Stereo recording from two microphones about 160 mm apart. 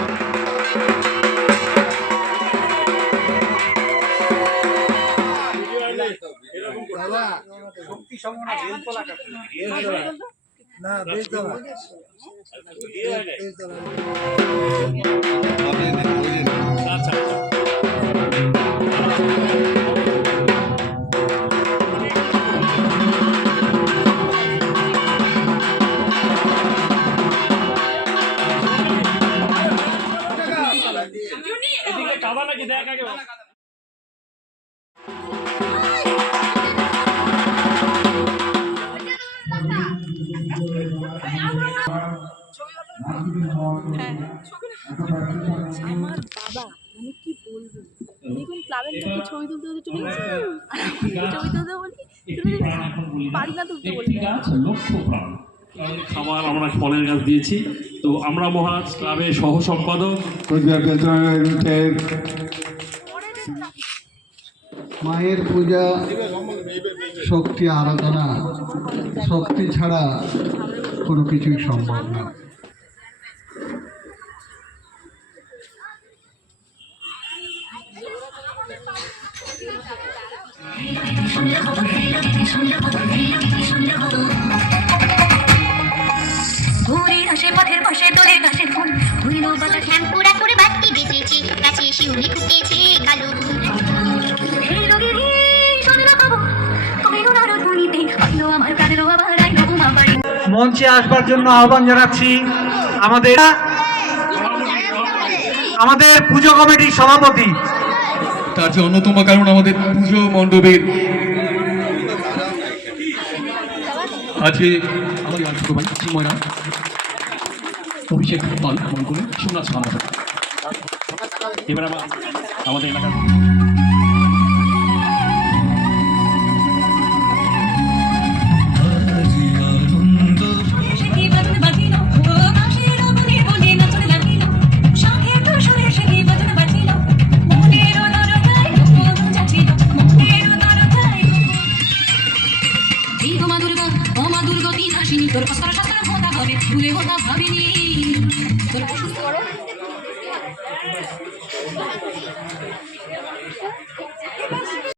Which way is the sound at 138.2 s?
45° left (ahead or behind).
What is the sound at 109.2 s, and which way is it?
A man's voice, 35° left (ahead or behind).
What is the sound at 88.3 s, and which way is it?
Speech, 55° left (ahead or behind).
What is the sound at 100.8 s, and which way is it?
A man's voice, 35° left (ahead or behind).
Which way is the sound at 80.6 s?
50° left (ahead or behind).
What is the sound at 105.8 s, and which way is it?
A man's voice, 35° left (ahead or behind).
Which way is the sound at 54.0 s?
90° right.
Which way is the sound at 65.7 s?
35° right (ahead or behind).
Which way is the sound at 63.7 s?
10° left (ahead or behind).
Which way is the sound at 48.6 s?
Centre (ahead or behind).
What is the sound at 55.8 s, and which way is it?
A man's voice, 50° right (ahead or behind).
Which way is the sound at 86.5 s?
20° left (ahead or behind).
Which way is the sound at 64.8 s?
45° right (ahead or behind).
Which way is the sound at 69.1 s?
25° right (ahead or behind).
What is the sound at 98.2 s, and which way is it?
Music, 55° left (ahead or behind).